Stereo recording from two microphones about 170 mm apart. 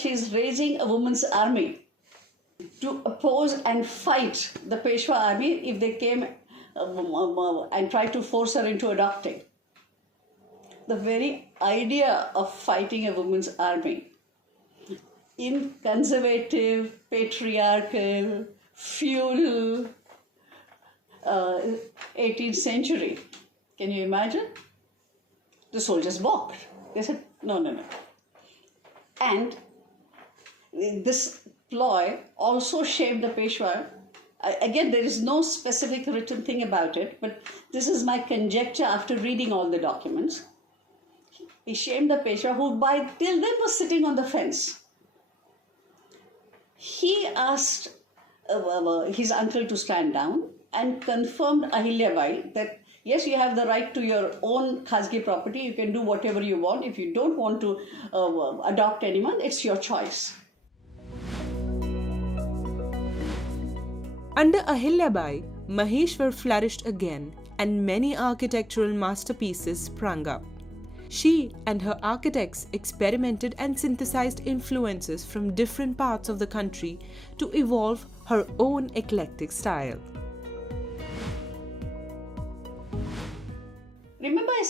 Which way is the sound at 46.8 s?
40° right (ahead or behind).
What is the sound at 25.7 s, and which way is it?
Speech, 40° right (ahead or behind).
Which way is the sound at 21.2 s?
40° right (ahead or behind).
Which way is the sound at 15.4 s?
40° right (ahead or behind).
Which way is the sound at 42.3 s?
40° right (ahead or behind).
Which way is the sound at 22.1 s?
40° right (ahead or behind).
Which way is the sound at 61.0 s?
Centre (ahead or behind).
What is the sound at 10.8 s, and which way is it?
Speech, 40° right (ahead or behind).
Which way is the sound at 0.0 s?
35° right (ahead or behind).